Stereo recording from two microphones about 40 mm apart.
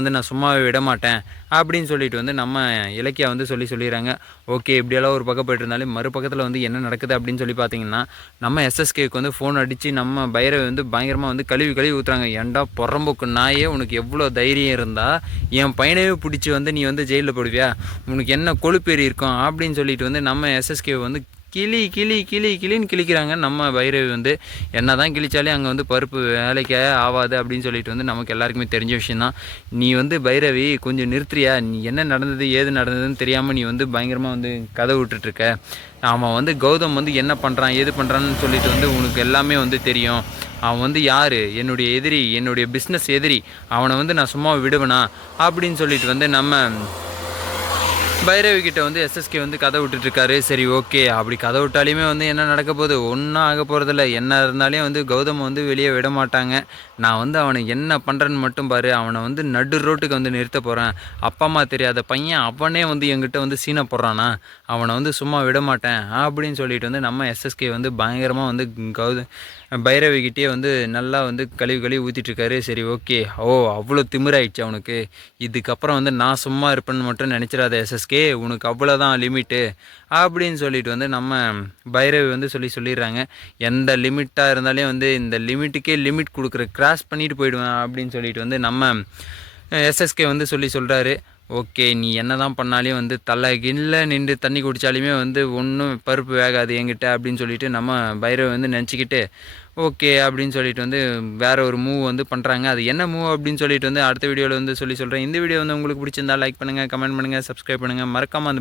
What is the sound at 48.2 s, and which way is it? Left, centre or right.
Speech, right.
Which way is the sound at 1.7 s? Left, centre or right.
Centre.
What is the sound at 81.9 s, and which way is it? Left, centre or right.
Speech, right.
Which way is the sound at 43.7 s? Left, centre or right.
Right.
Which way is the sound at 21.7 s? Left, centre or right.
Right.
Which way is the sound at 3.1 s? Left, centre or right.
Right.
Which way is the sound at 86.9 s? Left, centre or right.
Right.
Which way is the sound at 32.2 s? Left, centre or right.
Right.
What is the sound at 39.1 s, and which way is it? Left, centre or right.
Speech, right.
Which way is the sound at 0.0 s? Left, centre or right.
Right.